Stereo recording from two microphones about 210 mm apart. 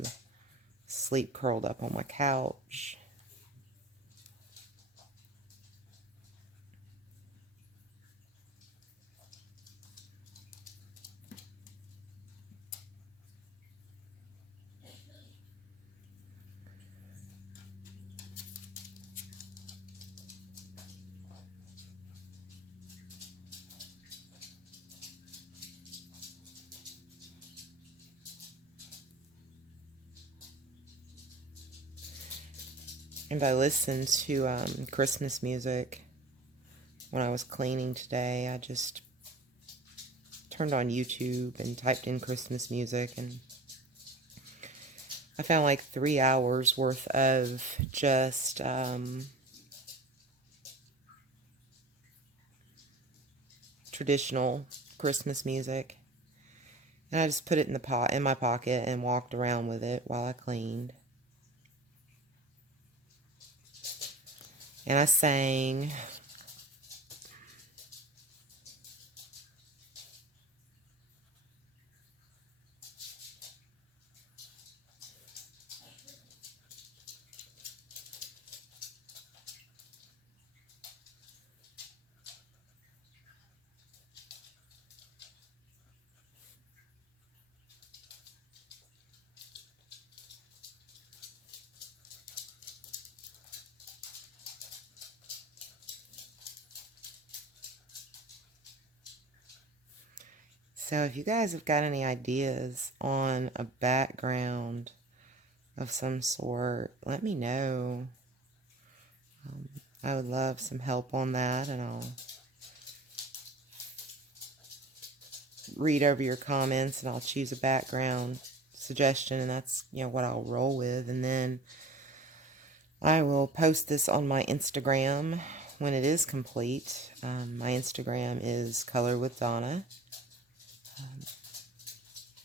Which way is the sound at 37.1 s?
35° right (ahead or behind).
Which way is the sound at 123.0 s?
35° right (ahead or behind).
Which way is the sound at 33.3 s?
35° right (ahead or behind).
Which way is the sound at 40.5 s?
35° right (ahead or behind).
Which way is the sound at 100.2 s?
35° right (ahead or behind).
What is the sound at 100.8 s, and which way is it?
Speech, 35° right (ahead or behind).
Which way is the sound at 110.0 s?
35° right (ahead or behind).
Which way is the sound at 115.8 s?
35° right (ahead or behind).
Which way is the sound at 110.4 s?
35° right (ahead or behind).